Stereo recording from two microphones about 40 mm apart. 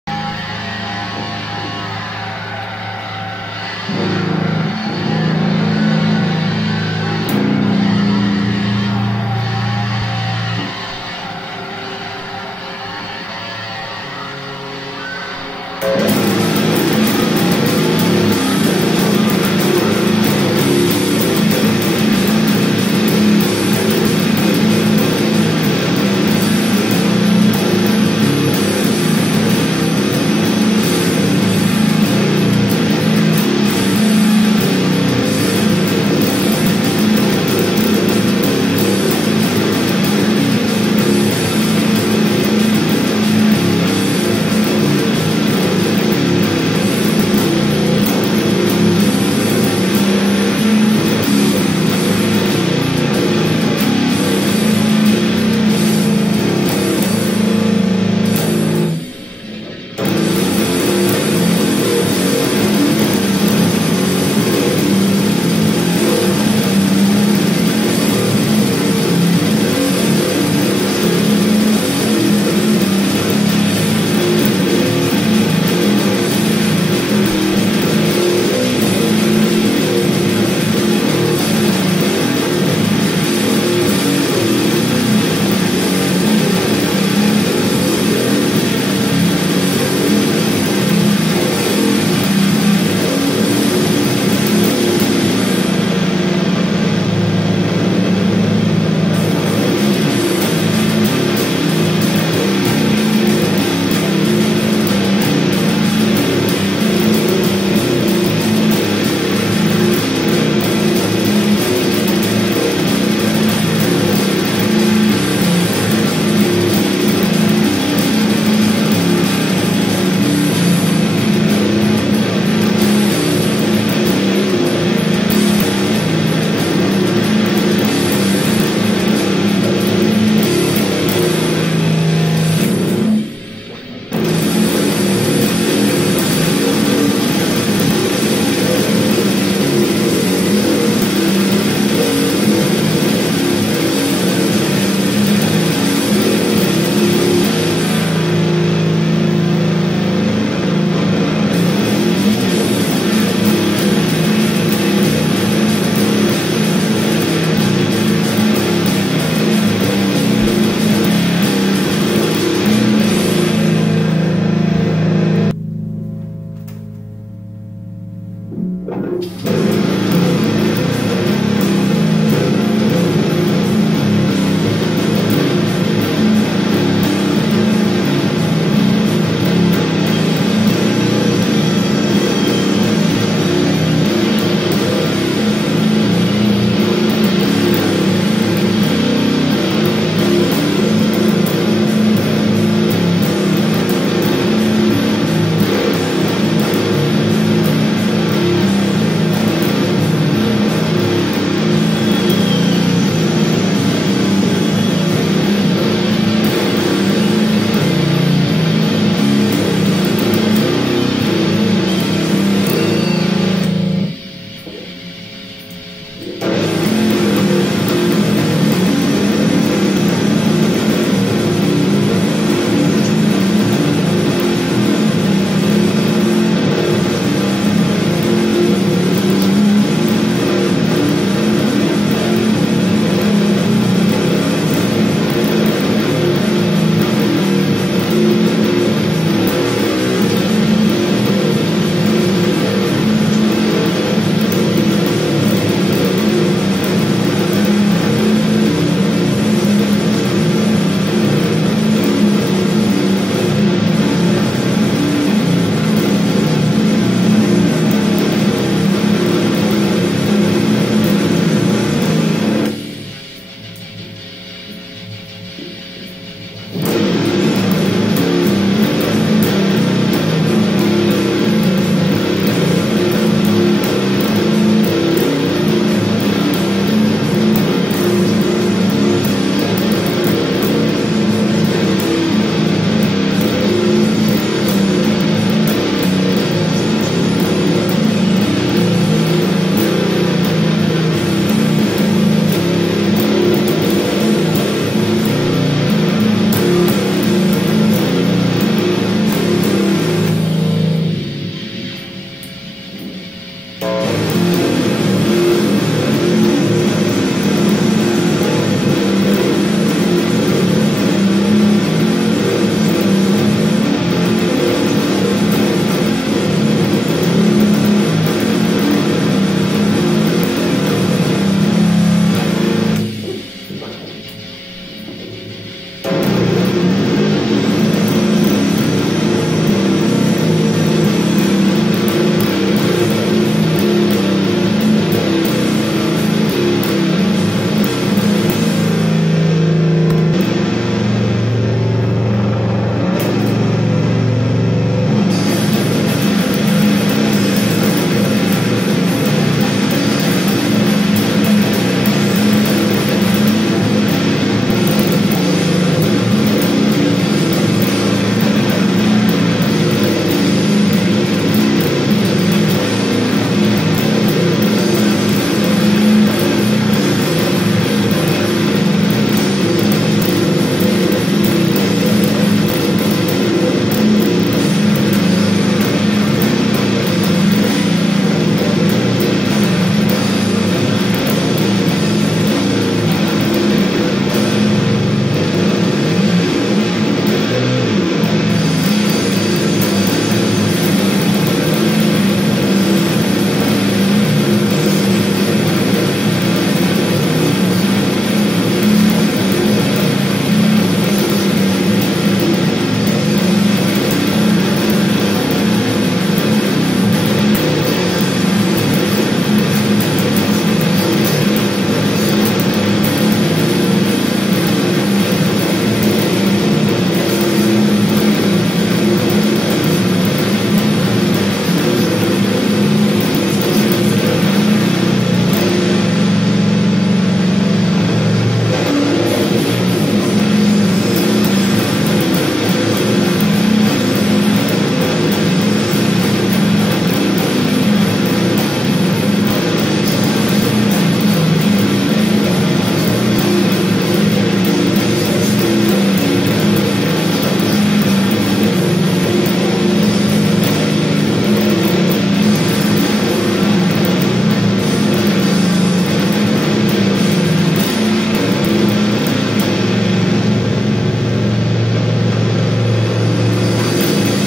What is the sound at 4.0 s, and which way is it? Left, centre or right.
Vehicle, left.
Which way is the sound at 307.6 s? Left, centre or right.
Left.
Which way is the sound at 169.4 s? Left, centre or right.
Left.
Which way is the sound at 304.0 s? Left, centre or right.
Left.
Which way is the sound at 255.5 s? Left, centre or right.
Left.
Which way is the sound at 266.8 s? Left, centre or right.
Left.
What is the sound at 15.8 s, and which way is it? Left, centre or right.
Music, left.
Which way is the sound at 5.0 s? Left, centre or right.
Left.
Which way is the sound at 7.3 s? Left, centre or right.
Left.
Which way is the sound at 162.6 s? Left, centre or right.
Left.